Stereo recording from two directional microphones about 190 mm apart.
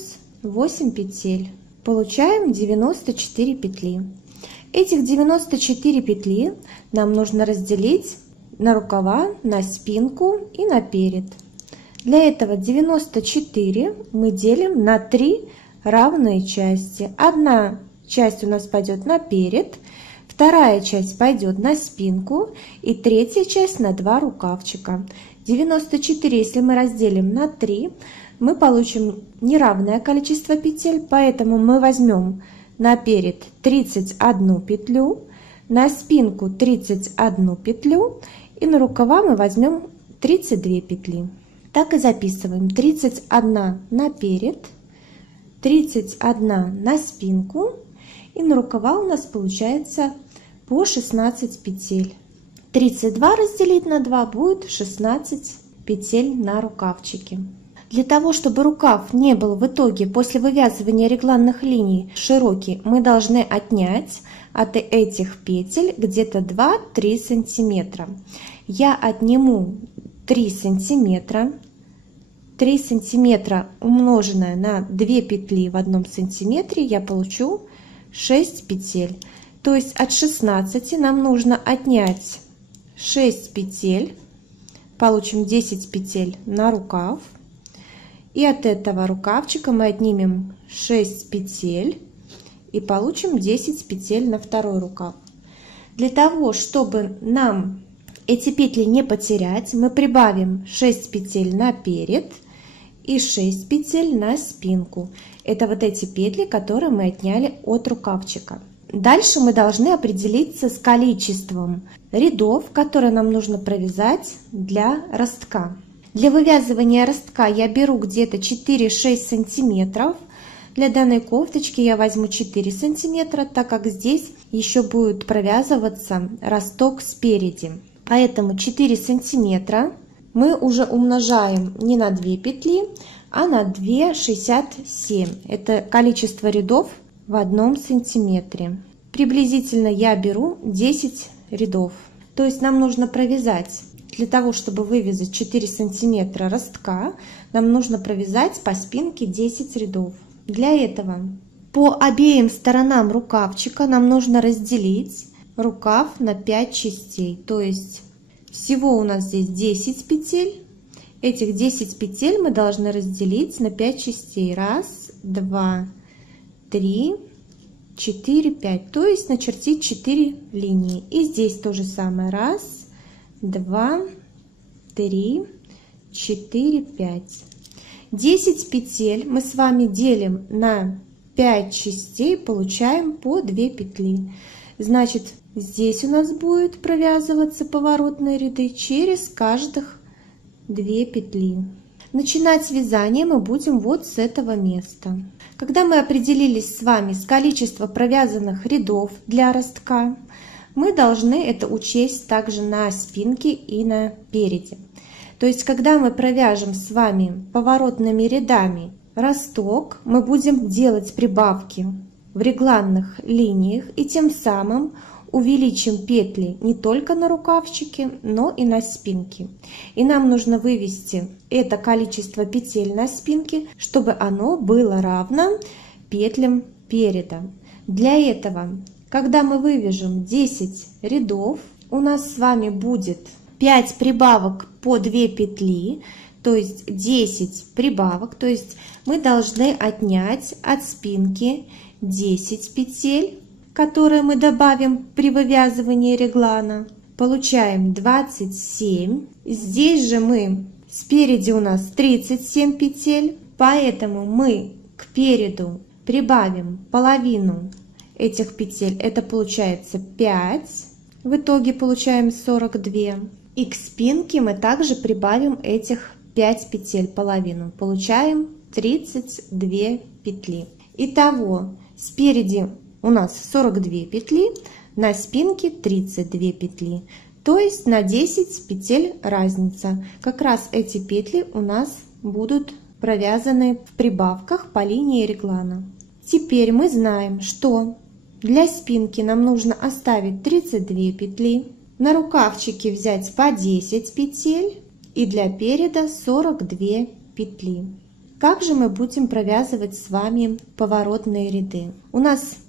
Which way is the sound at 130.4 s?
30° right (ahead or behind).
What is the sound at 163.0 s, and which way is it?
A woman's voice, 45° right (ahead or behind).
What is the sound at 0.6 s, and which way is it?
A woman's voice, 45° right (ahead or behind).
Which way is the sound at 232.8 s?
40° right (ahead or behind).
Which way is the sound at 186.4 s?
45° right (ahead or behind).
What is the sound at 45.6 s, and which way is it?
A woman's voice, 40° right (ahead or behind).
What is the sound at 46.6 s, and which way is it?
A woman's voice, 40° right (ahead or behind).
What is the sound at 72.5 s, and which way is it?
A woman's voice, 40° right (ahead or behind).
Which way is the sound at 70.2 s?
45° right (ahead or behind).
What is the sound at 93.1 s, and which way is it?
A woman's voice, 45° right (ahead or behind).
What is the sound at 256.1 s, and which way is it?
Speech, 45° right (ahead or behind).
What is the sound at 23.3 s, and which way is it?
A woman's voice, 45° right (ahead or behind).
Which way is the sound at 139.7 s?
45° right (ahead or behind).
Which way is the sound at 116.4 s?
40° right (ahead or behind).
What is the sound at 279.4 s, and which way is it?
A woman's voice, 40° right (ahead or behind).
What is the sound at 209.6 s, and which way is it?
A woman's voice, 40° right (ahead or behind).